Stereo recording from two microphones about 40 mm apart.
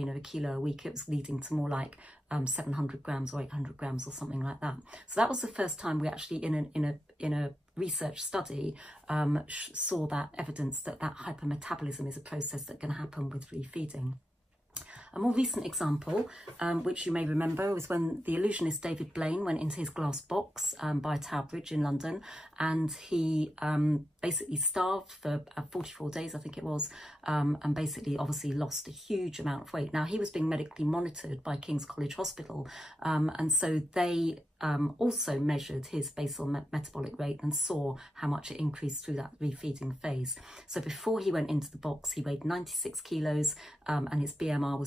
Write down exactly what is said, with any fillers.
you know, a kilo a week. It was leading to more like um, seven hundred grams or eight hundred grams or something like that. So that was the first time we actually, in a, in a, in a research study, um, saw that evidence that that hypermetabolism is a process that can happen with refeeding. A more recent example, um, which you may remember, was when the illusionist David Blaine went into his glass box um, by Tower Bridge in London, and he um, basically starved for uh, forty-four days, I think it was, um, and basically obviously lost a huge amount of weight. Now, he was being medically monitored by King's College Hospital, um, and so they um, also measured his basal me metabolic rate and saw how much it increased through that refeeding phase. So before he went into the box, he weighed ninety-six kilos um, and his B M R was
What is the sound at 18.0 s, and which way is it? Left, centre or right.
Speech, right.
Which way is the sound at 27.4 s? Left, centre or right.
Centre.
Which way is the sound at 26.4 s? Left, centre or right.
Right.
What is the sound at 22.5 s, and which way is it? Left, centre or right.
Speech, right.